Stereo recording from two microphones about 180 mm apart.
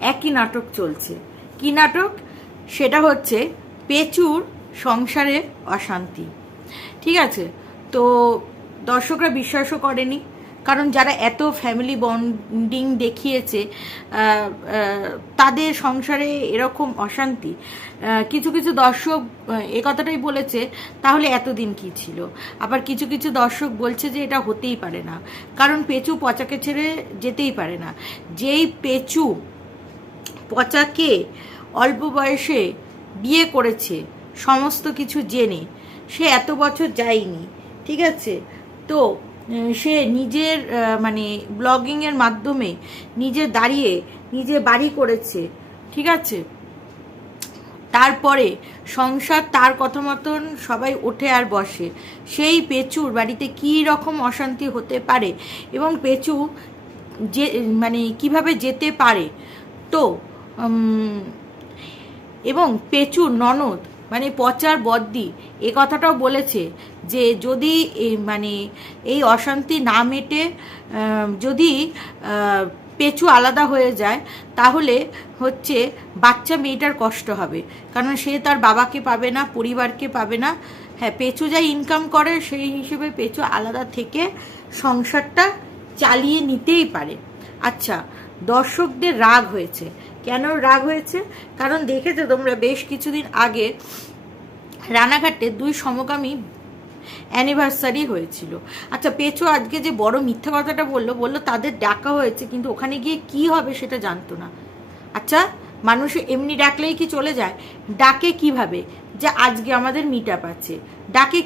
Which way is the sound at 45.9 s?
5° left (ahead or behind).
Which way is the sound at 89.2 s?
Centre (ahead or behind).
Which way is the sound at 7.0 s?
Centre (ahead or behind).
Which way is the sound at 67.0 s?
Centre (ahead or behind).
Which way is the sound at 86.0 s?
25° right (ahead or behind).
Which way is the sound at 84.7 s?
20° left (ahead or behind).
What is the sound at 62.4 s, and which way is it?
A woman's voice, 5° left (ahead or behind).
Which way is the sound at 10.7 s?
5° right (ahead or behind).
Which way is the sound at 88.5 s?
15° left (ahead or behind).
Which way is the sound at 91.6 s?
5° right (ahead or behind).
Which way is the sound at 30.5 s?
Centre (ahead or behind).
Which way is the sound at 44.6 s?
15° left (ahead or behind).